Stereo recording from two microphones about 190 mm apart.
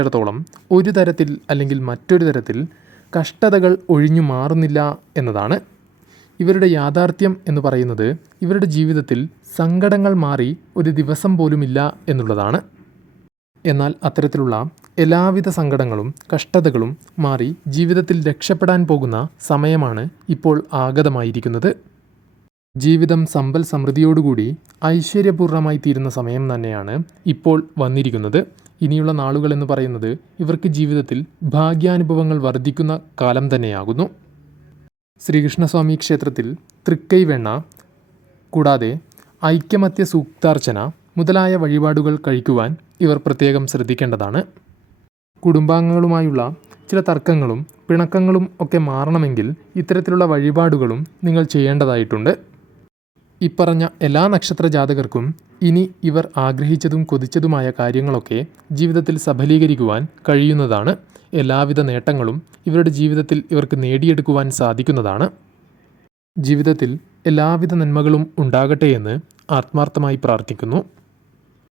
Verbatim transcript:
ത്തോളം ഒരു തരത്തിൽ അല്ലെങ്കിൽ മറ്റൊരു തരത്തിൽ കഷ്ടതകൾ ഒഴിഞ്ഞു മാറുന്നില്ല എന്നതാണ്. ഇവരുടെ യാഥാർത്ഥ്യം എന്ന് പറയുന്നത് ഇവരുടെ ജീവിതത്തിൽ സങ്കടങ്ങൾ മാറി ഒരു ദിവസം പോലുമില്ല എന്നുള്ളതാണ്. എന്നാൽ അത്തരത്തിലുള്ള എല്ലാവിധ സങ്കടങ്ങളും കഷ്ടതകളും മാറി ജീവിതത്തിൽ രക്ഷപ്പെടാൻ പോകുന്ന സമയമാണ് ഇപ്പോൾ ആഗതമായിരിക്കുന്നത്. ജീവിതം സമ്പൽ സമൃദ്ധിയോടുകൂടി ഐശ്വര്യപൂർണ്ണമായി തീരുന്ന സമയം തന്നെയാണ് ഇപ്പോൾ വന്നിരിക്കുന്നത്. ഇനിയുള്ള നാളുകൾ എന്ന് പറയുന്നത് ഇവർക്ക് ജീവിതത്തിൽ ഭാഗ്യാനുഭവങ്ങൾ വർദ്ധിക്കുന്ന കാലം തന്നെയാകുന്നു. ശ്രീകൃഷ്ണസ്വാമി ക്ഷേത്രത്തിൽ തൃക്കൈവെണ്ണ കൂടാതെ ഐക്യമത്യ സൂക്താർച്ചന മുതലായ വഴിപാടുകൾ കഴിക്കുവാൻ ഇവർ പ്രത്യേകം ശ്രദ്ധിക്കേണ്ടതാണ്. കുടുംബാംഗങ്ങളുമായുള്ള ചില തർക്കങ്ങളും പിണക്കങ്ങളും ഒക്കെ മാറണമെങ്കിൽ ഇത്തരത്തിലുള്ള വഴിപാടുകളും നിങ്ങൾ ചെയ്യേണ്ടതായിട്ടുണ്ട്. ഇപ്പറഞ്ഞ എല്ലാ നക്ഷത്ര ജാതകർക്കും ഇനി ഇവർ ആഗ്രഹിച്ചതും കൊതിച്ചതുമായ കാര്യങ്ങളൊക്കെ ജീവിതത്തിൽ സഫലീകരിക്കുവാൻ കഴിയുന്നതാണ്. എല്ലാവിധ നേട്ടങ്ങളും ഇവരുടെ ജീവിതത്തിൽ ഇവർക്ക് നേടിയെടുക്കുവാൻ സാധിക്കുന്നതാണ്. ജീവിതത്തിൽ എല്ലാവിധ നന്മകളും ഉണ്ടാകട്ടെ എന്ന് ആത്മാർത്ഥമായി പ്രാർത്ഥിക്കുന്നു.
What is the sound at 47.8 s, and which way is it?
Speech, 10° right (ahead or behind).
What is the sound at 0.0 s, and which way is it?
Speech, 25° right (ahead or behind).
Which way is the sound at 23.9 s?
15° right (ahead or behind).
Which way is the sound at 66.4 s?
25° right (ahead or behind).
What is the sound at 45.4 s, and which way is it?
Speech, 20° right (ahead or behind).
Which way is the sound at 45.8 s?
10° right (ahead or behind).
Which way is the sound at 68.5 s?
35° right (ahead or behind).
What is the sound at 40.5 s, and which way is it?
Speech, 30° right (ahead or behind).